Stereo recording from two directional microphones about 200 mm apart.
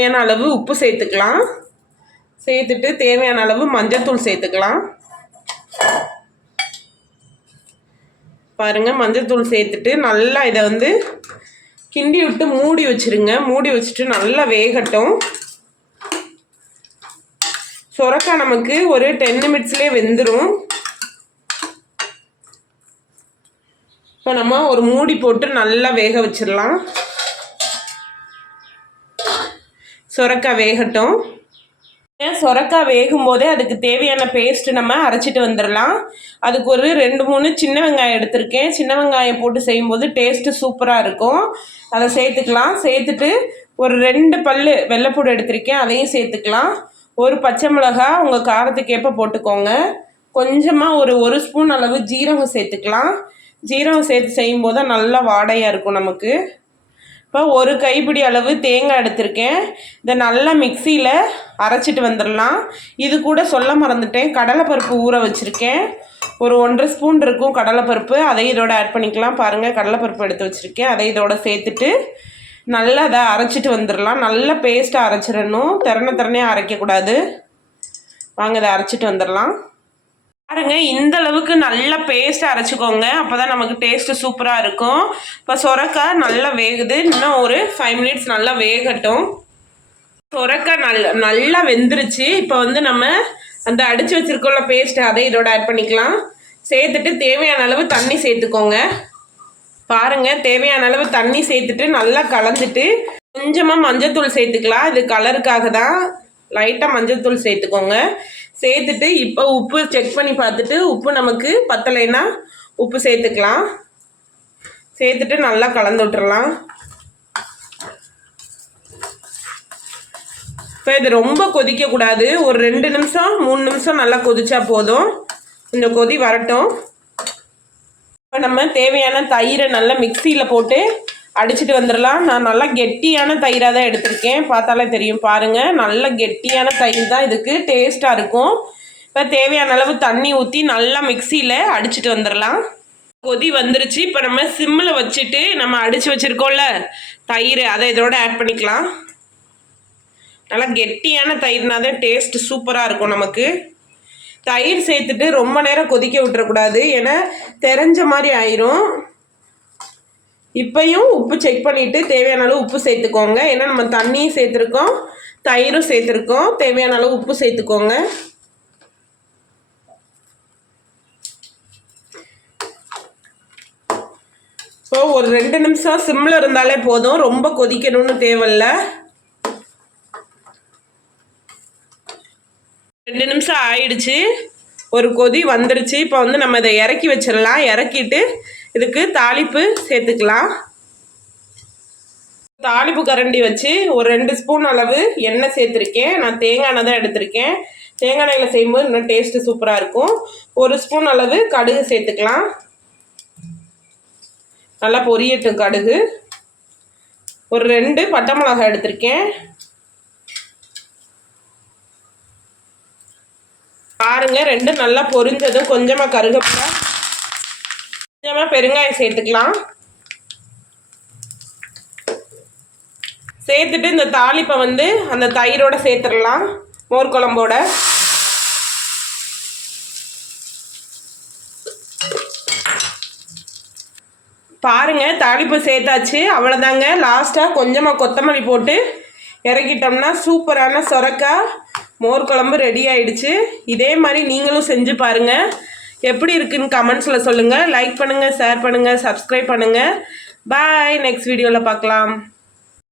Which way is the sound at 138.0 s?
5° left (ahead or behind).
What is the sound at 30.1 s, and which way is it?
Speech, 5° left (ahead or behind).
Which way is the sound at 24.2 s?
15° left (ahead or behind).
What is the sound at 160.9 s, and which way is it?
A woman's voice, 15° left (ahead or behind).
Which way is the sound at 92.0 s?
5° left (ahead or behind).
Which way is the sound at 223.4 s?
Centre (ahead or behind).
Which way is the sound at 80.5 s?
Centre (ahead or behind).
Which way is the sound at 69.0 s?
5° left (ahead or behind).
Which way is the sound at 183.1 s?
Centre (ahead or behind).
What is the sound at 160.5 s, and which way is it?
A woman's voice, 15° left (ahead or behind).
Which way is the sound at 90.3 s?
5° right (ahead or behind).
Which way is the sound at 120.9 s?
5° left (ahead or behind).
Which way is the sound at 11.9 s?
15° left (ahead or behind).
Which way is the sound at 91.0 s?
5° left (ahead or behind).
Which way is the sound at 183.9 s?
Centre (ahead or behind).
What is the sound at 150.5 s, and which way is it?
A woman's voice, 5° left (ahead or behind).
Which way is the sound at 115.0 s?
10° left (ahead or behind).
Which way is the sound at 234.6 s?
5° left (ahead or behind).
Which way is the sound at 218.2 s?
5° left (ahead or behind).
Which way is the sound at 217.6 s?
5° right (ahead or behind).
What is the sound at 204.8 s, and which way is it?
Speech, 5° left (ahead or behind).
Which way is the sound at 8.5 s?
Centre (ahead or behind).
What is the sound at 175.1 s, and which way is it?
A woman's voice, 10° left (ahead or behind).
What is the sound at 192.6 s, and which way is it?
Speech, 5° left (ahead or behind).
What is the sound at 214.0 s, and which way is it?
A woman's voice, centre (ahead or behind).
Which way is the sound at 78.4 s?
5° left (ahead or behind).